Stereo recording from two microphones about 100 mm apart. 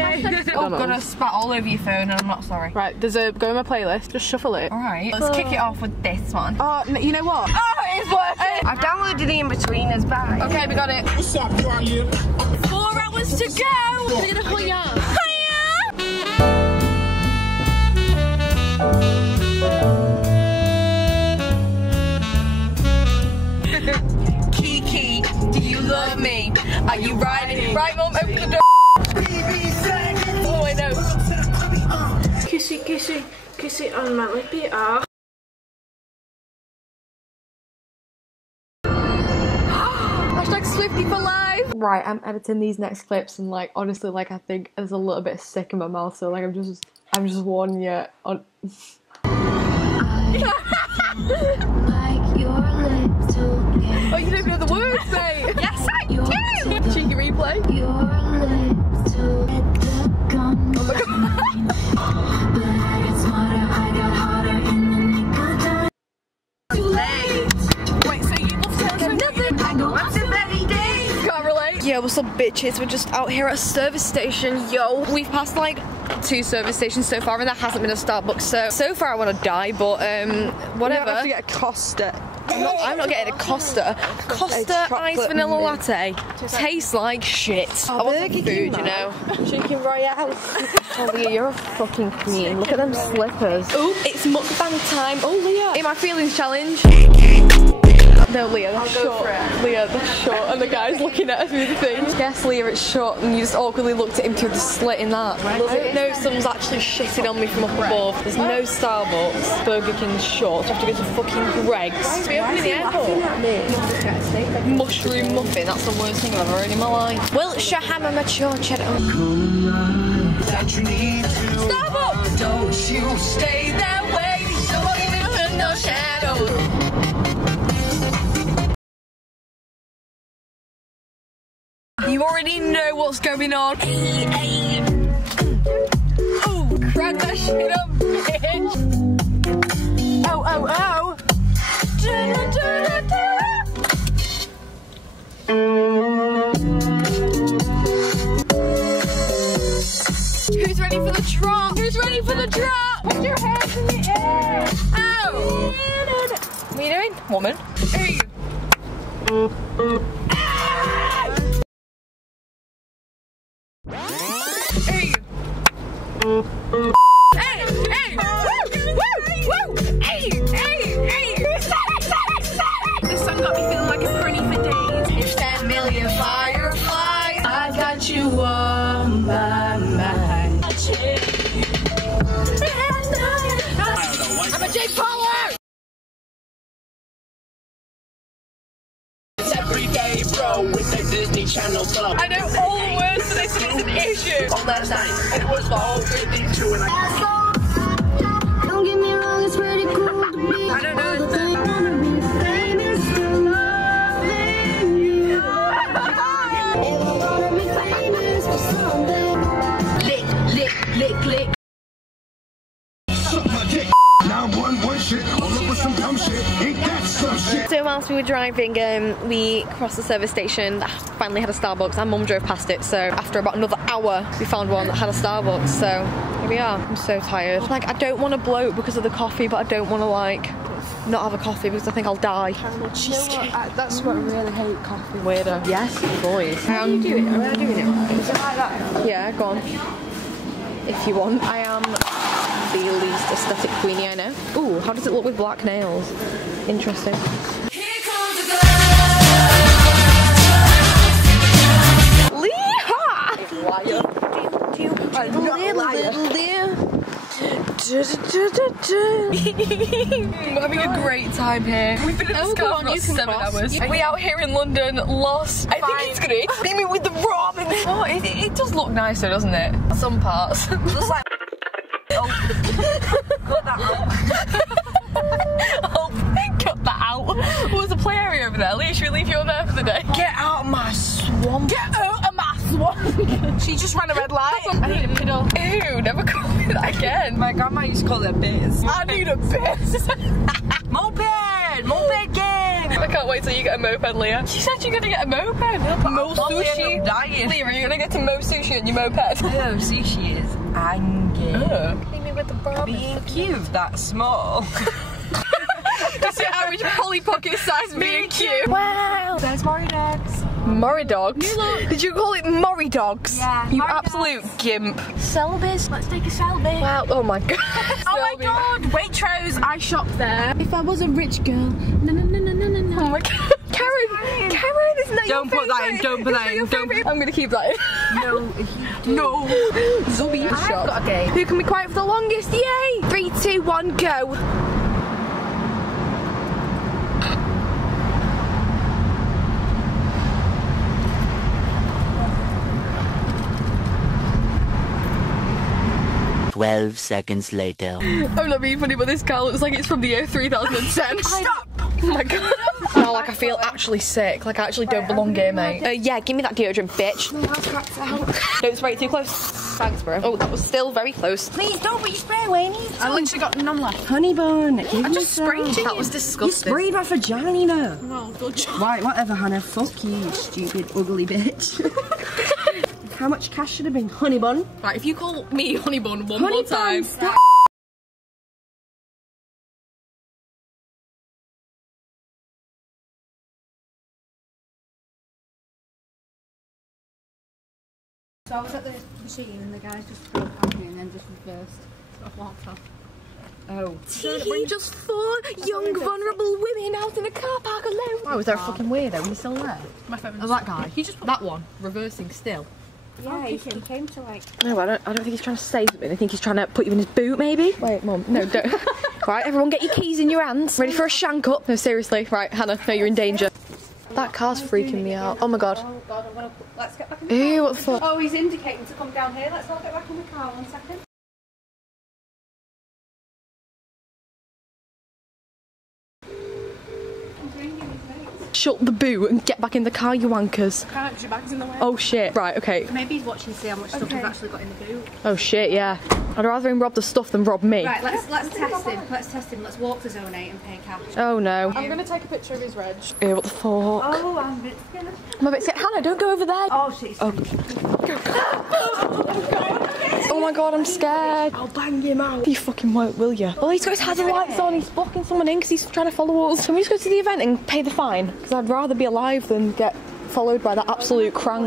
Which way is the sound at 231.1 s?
5° right (ahead or behind).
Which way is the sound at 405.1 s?
Centre (ahead or behind).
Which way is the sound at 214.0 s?
Centre (ahead or behind).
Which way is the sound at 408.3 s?
15° left (ahead or behind).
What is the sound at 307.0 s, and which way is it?
Speech, 5° left (ahead or behind).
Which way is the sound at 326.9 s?
35° left (ahead or behind).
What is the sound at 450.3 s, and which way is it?
Speech, centre (ahead or behind).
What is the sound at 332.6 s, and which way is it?
A woman's voice, 10° right (ahead or behind).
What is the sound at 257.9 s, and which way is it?
Speech, 30° right (ahead or behind).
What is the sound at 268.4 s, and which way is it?
A woman's voice, centre (ahead or behind).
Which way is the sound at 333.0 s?
5° left (ahead or behind).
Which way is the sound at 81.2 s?
35° right (ahead or behind).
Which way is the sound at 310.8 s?
5° left (ahead or behind).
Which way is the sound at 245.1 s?
45° right (ahead or behind).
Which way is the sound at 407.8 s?
30° left (ahead or behind).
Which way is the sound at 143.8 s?
45° left (ahead or behind).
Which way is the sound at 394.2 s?
10° right (ahead or behind).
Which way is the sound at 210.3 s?
40° left (ahead or behind).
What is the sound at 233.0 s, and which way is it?
A woman's voice, 40° right (ahead or behind).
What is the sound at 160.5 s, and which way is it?
Music, 5° right (ahead or behind).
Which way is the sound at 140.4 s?
20° left (ahead or behind).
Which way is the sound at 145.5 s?
55° left (ahead or behind).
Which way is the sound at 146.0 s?
35° left (ahead or behind).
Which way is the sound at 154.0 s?
10° left (ahead or behind).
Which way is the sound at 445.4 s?
10° right (ahead or behind).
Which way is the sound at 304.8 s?
Centre (ahead or behind).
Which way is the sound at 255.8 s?
40° left (ahead or behind).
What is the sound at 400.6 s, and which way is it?
A woman's voice, centre (ahead or behind).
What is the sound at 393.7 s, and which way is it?
A woman's voice, 5° left (ahead or behind).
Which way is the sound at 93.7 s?
Centre (ahead or behind).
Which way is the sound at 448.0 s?
15° left (ahead or behind).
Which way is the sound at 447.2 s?
Centre (ahead or behind).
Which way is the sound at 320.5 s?
40° right (ahead or behind).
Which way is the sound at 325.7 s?
10° left (ahead or behind).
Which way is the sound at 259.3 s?
15° left (ahead or behind).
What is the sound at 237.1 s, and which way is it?
Speech, 30° left (ahead or behind).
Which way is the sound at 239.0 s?
30° right (ahead or behind).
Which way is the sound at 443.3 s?
5° right (ahead or behind).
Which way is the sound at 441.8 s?
35° right (ahead or behind).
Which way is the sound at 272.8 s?
20° right (ahead or behind).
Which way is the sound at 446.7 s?
20° left (ahead or behind).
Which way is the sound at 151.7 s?
5° left (ahead or behind).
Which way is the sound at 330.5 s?
20° left (ahead or behind).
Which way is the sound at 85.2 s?
Centre (ahead or behind).